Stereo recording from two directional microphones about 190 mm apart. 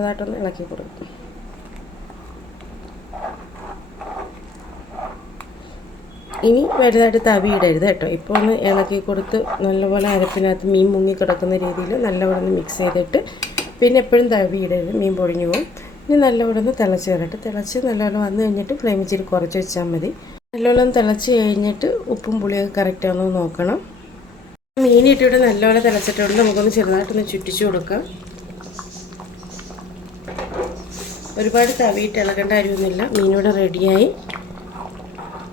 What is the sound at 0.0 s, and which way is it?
A woman's voice, 25° left (ahead or behind).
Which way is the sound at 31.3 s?
60° left (ahead or behind).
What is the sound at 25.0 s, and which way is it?
Speech, 60° left (ahead or behind).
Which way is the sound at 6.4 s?
25° left (ahead or behind).